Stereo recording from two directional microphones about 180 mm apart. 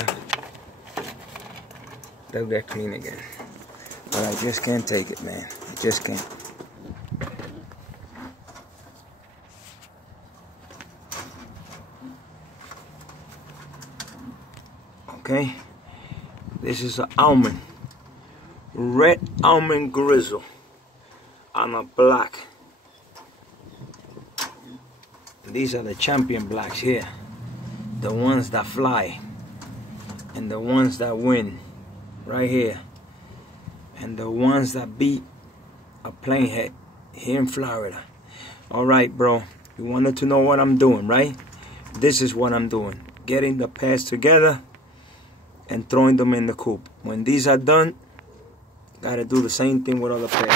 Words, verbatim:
Dug that clean again. But I just can't take it, man. I just can't. Okay. This is an almond. Red almond grizzle on a black. These are the champion blacks here. The ones that fly. And the ones that win. Right here. And the ones that beat a plain head here in Florida. Alright, bro. You wanted to know what I'm doing, right? This is what I'm doing. Getting the pairs together and throwing them in the coop. When these are done, gotta do the same thing with other pairs.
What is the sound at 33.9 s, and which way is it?
Speech, 35° left (ahead or behind).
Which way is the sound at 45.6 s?
30° left (ahead or behind).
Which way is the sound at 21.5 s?
30° left (ahead or behind).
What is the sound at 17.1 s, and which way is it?
Speech, 25° left (ahead or behind).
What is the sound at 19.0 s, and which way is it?
Speech, 30° left (ahead or behind).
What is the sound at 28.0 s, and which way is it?
Speech, 30° left (ahead or behind).